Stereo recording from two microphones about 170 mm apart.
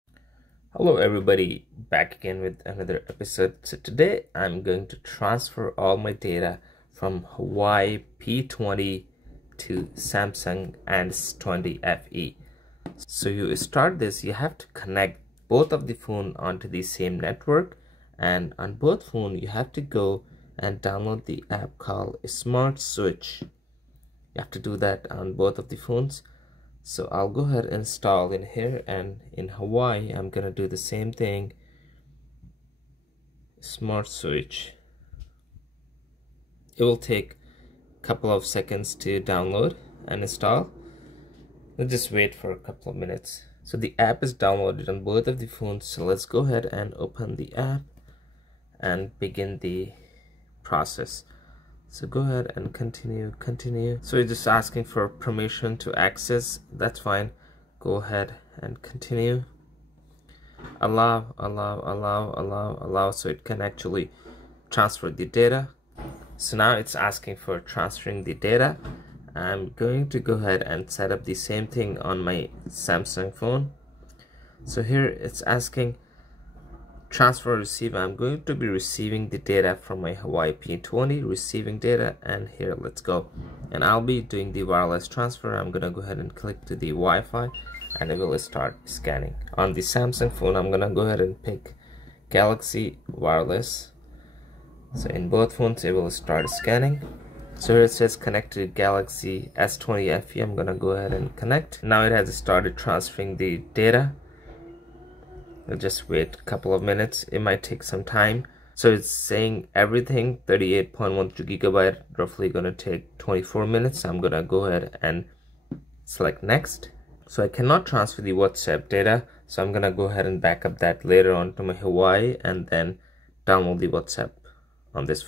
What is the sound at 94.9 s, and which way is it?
Speech, 20° left (ahead or behind).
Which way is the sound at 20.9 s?
25° left (ahead or behind).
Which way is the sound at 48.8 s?
20° left (ahead or behind).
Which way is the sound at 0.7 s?
15° left (ahead or behind).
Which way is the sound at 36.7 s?
40° left (ahead or behind).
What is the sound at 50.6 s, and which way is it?
Speech, 25° left (ahead or behind).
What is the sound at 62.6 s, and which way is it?
Speech, 20° left (ahead or behind).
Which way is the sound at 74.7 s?
15° left (ahead or behind).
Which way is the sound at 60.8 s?
25° left (ahead or behind).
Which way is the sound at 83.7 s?
20° left (ahead or behind).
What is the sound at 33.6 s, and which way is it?
Speech, 35° left (ahead or behind).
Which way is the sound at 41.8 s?
35° left (ahead or behind).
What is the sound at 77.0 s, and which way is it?
Speech, 20° left (ahead or behind).